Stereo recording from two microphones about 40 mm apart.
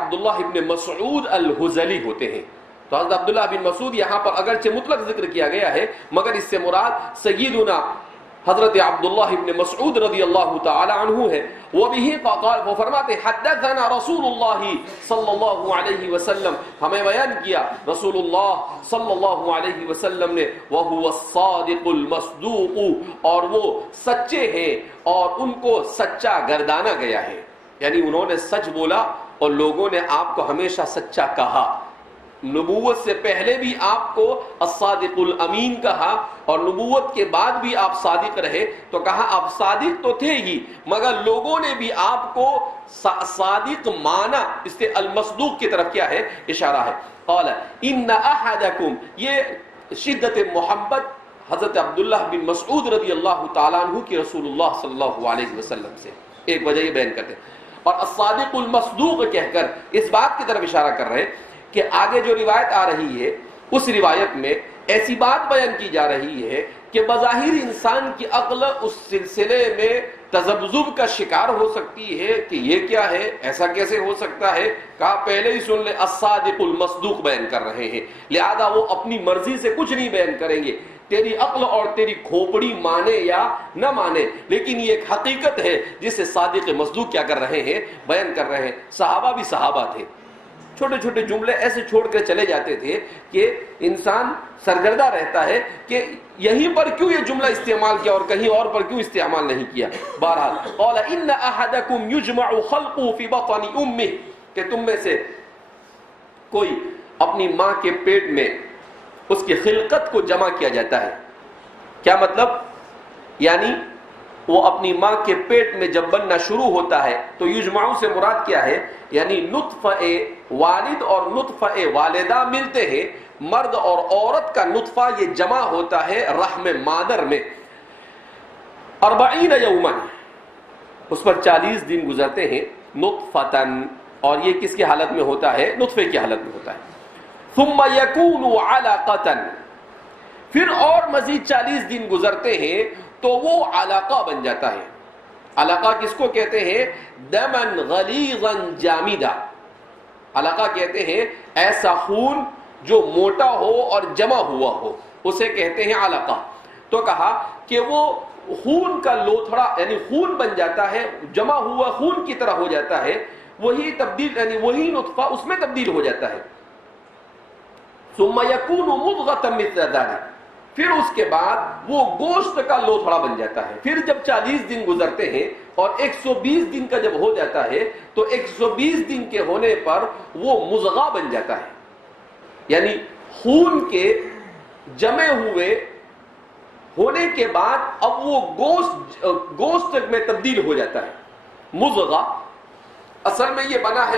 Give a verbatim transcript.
अब्दुल्लाह इब्न मसऊद अल-हुज़ली होते हैं। तो हज़रत अब्दुल्लाह बिन मसूद यहाँ पर अगरचे मुतलक जिक्र किया गया है, मगर इससे मुराद सय्यदुना हजरत अब्दुल्लाह इब्न मसऊद रज़ियल्लाहु तआला अन्हु है। वो भी वो फरमाते हद्दसना रसूलुल्लाह सल्लल्लाहु अलैहि वसल्लम, हमें बयान किया रसूलुल्लाह सल्लल्लाहु अलैहि वसल्लम ने, वह हुवा सादिकुल मस्दूक, और वो सच्चे हैं और उनको सच्चा गर्दाना गया है। यानी उन्होंने सच बोला और लोगों ने आपको हमेशा सच्चा कहा। नबूवत से पहले भी आपको अस्सादिकुल अमीन कहा और नबूवत के बाद भी आप सादिक रहे, तो कहा आप सादिक तो थे ही, मगर लोगों ने भी आपको सा, सादिक माना। इससे अल-मस्दूक की तरफ क्या है, इशारा है। क़ाल इन्ना अहदकुम, ये शिद्दत मोहब्बत हजरत अब्दुल्लाह बिन मसऊद रज़ियल्लाहु तआला अन्हु की रसूलुल्लाह सल्लल्लाहु अलैहि वसल्लम से एक वजह ये बयान करते हैं। और अस्सादिकुल मस्दूक कहकर इस बात की तरफ इशारा कर रहे हैं कि आगे जो रिवायत आ रही है उस रिवायत में ऐसी बात बयान की जा रही है कि बज़ाहिर इंसान की अक्ल उस सिलसिले में तज़ब्ज़ुब का शिकार हो सकती है कि ये क्या है, ऐसा कैसे हो सकता है। कहा पहले ही सुन ले, अस्सादिकुल मस्दूक बयान कर रहे हैं, लिहाजा वो अपनी मर्जी से कुछ नहीं बयान करेंगे। तेरी अक्ल और तेरी खोपड़ी माने या न माने, लेकिन ये एक हकीकत है जिसे सादिक मस्दूक क्या कर रहे हैं, बयान कर रहे हैं। सहाबा भी सहाबा थे, छोटे छोटे जुमले ऐसे छोड़कर चले जाते थे कि इंसान सरगर्दा रहता है कि यहीं पर क्यों ये जुमला इस्तेमाल किया और कहीं और पर क्यों इस्तेमाल नहीं किया। बहरहाल क़ाल इन्ना अहदकुम युजमउ खल्क़ु फी बतनी उम्मिह, कि तुम में से कोई अपनी मां के पेट में उसकी खिलकत को जमा किया जाता है। क्या मतलब, यानी वो अपनी मां के पेट में जब बनना शुरू होता है तो युजमाउ से मुराद क्या है, यानी नुत्फ़े वालिद और नुत्फ़े वालिदा मिलते हैं। मर्द और औरत का नुत्फ़ा ये जमा होता है रहम मादर में। अर्बईन यौमन, उस पर चालीस दिन गुजरते हैं। नुत्फ़तन, और ये किसकी हालत में होता है, नुत्फ़े की हालत में होता है। सुम्मा यकूनु अलक़तन, फिर और मजीद चालीस दिन गुजरते हैं तो वो अलक़ा बन जाता है। अलक़ा किसको कहते हैं, दमन गलीज़न जामिदा। अलक़ा कहते हैं ऐसा खून जो मोटा हो और जमा हुआ हो, उसे कहते हैं अलक़ा। तो कहा कि वो खून का लोथड़ा, यानी खून बन जाता है, जमा हुआ खून की तरह हो जाता है, वही तब्दील, यानी वही नुत्फ़ा उसमें तब्दील हो जाता है। सुम्मा यकूनु मुद्ग़तन मिस्ल ज़ालिक, फिर उसके बाद वो गोश्त का लोथड़ा बन जाता है। फिर जब चालीस दिन गुजरते हैं और एक सौ बीस दिन का जब हो जाता है तो एक सौ बीस दिन के होने पर वो मुज़ग़ा बन जाता है, यानी खून के जमे हुए होने के बाद अब वो गोश्त गोश्त में तब्दील हो जाता है। मुज़ग़ा असल में ये बना है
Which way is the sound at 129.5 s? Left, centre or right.
Left.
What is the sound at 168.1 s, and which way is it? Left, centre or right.
A man's voice, left.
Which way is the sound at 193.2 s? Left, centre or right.
Left.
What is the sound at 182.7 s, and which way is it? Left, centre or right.
Speech, left.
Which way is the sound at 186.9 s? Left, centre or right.
Left.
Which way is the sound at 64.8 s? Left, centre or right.
Left.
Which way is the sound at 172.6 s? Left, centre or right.
Left.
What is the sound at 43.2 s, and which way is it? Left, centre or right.
A man's voice, left.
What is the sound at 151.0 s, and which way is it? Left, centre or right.
A man's voice, left.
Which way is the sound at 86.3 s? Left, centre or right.
Left.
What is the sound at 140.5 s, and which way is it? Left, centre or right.
A man's voice, left.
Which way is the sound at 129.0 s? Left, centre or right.
Left.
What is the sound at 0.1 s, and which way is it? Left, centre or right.
A man's voice, left.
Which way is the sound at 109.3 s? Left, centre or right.
Left.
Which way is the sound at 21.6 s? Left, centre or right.
Left.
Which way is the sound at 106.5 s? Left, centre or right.
Left.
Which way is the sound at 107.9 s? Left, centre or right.
Left.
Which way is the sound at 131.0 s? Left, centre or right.
Left.